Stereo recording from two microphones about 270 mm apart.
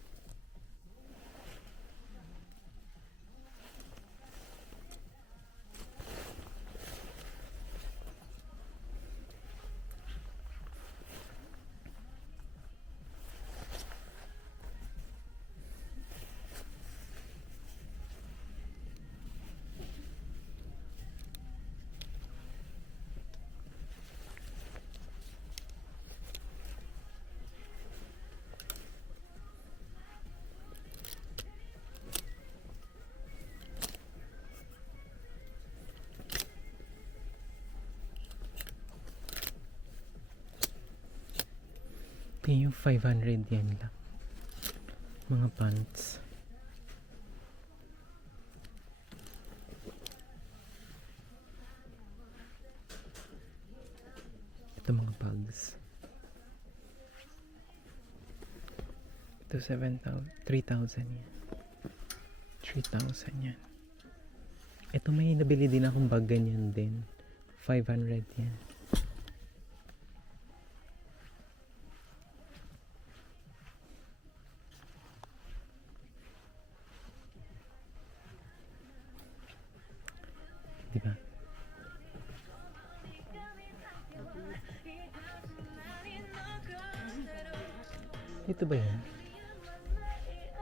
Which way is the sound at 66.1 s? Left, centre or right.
Centre.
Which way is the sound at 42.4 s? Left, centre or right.
Centre.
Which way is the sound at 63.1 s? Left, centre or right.
Centre.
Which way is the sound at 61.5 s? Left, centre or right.
Centre.